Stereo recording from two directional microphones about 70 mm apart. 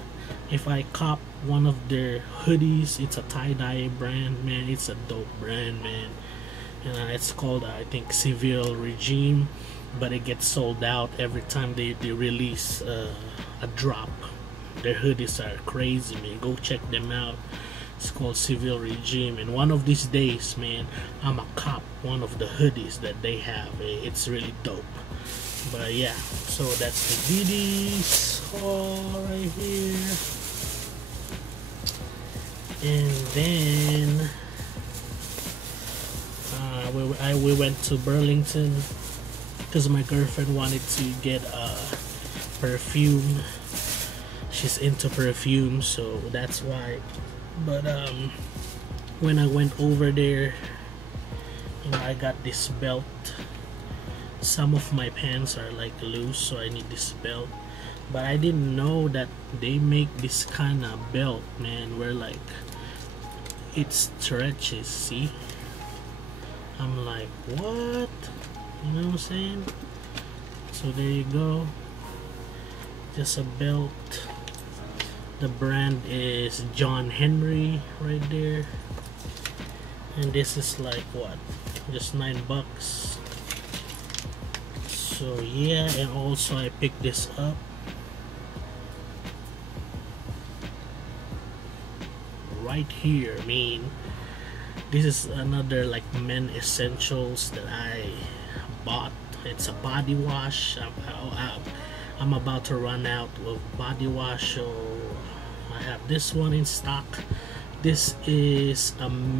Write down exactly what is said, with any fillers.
If I cop one of their hoodies, it's a tie-dye brand, man. It's a dope brand, man. And uh, it's called, uh, I think, Civil Regime. But it gets sold out every time they, they release uh, a drop. Their hoodies are crazy, man. Go check them out. It's called Civil Regime. And one of these days, man, I'm a cop one of the hoodies that they have. It's really dope. But yeah, so that's the Diddy's haul right here. And then uh, we, I, we went to Burlington because my girlfriend wanted to get a perfume. She's into perfume, so that's why. But um, when I went over there, you know, I got this belt. Some of my pants are like loose, so I need this belt. But I didn't know that they make this kind of belt, man, where like it stretches. See, I'm like, what? You know what I'm saying? So there you go. Just a belt. The brand is John Henry right there. And this is like what? Just nine bucks. So yeah, and also I picked this up. Right here, I mean, this is another like men essentials that I bought. It's a body wash. I'm, I'm about to run out of body wash, so I have this one in stock. This is a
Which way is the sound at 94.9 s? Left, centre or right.
Centre.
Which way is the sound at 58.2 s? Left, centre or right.
Centre.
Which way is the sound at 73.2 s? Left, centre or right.
Centre.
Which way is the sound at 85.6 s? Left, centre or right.
Centre.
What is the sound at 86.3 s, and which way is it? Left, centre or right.
Speech, centre.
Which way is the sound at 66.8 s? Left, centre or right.
Centre.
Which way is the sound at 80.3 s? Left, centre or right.
Centre.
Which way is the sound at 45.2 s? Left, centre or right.
Centre.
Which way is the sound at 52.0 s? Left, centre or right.
Centre.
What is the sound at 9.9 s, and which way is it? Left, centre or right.
Speech, centre.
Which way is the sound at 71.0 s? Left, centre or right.
Centre.